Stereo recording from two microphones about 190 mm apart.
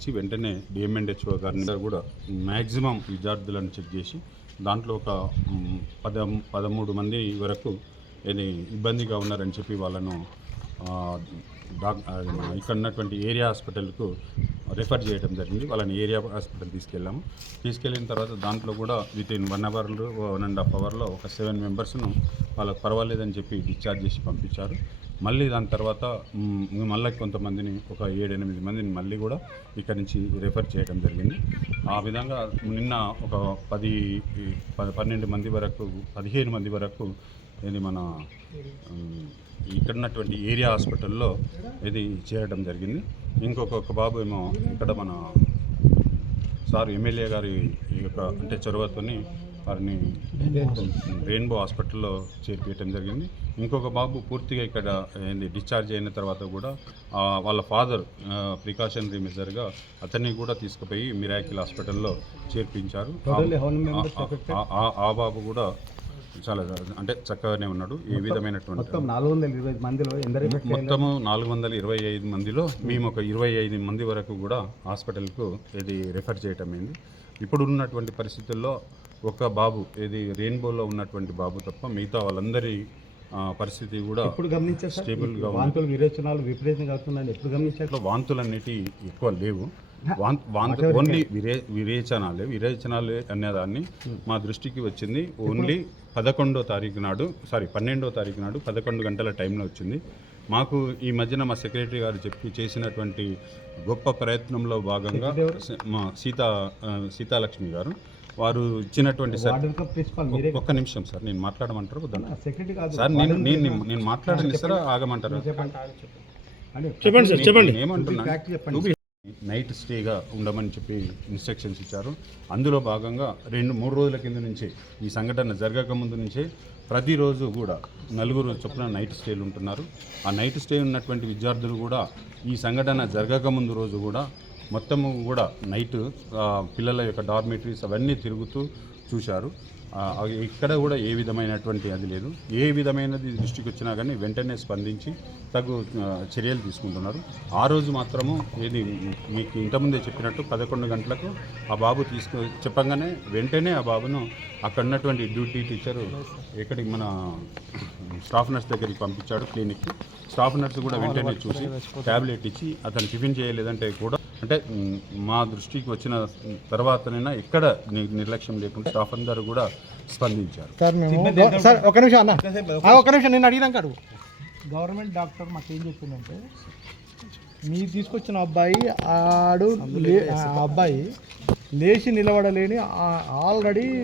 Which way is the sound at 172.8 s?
60° right (ahead or behind).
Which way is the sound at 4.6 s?
5° right (ahead or behind).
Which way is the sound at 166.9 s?
15° right (ahead or behind).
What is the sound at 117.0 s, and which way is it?
Speech, 45° right (ahead or behind).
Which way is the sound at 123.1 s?
20° right (ahead or behind).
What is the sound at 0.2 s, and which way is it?
Speech, 30° right (ahead or behind).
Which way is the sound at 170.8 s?
55° right (ahead or behind).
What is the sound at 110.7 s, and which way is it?
Speech, 25° right (ahead or behind).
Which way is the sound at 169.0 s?
10° left (ahead or behind).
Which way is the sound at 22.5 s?
25° right (ahead or behind).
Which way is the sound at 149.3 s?
20° right (ahead or behind).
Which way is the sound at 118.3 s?
55° left (ahead or behind).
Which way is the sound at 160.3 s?
Centre (ahead or behind).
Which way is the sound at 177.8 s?
30° right (ahead or behind).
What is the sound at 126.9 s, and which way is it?
A man's voice, 30° right (ahead or behind).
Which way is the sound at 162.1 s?
25° right (ahead or behind).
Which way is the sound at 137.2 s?
10° right (ahead or behind).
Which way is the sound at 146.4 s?
25° right (ahead or behind).